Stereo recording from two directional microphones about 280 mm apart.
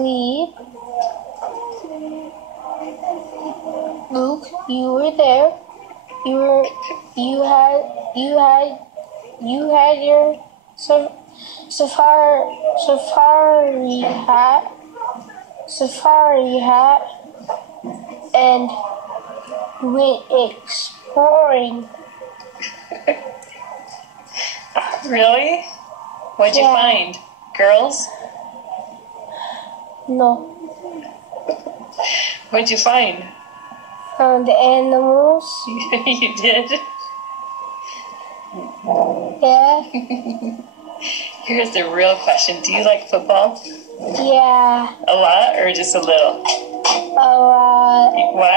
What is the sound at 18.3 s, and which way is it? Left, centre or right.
Speech, left.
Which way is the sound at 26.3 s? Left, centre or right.
Left.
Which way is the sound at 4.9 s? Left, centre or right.
Left.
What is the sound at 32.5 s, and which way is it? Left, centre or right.
Speech, left.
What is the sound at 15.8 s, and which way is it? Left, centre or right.
Speech, left.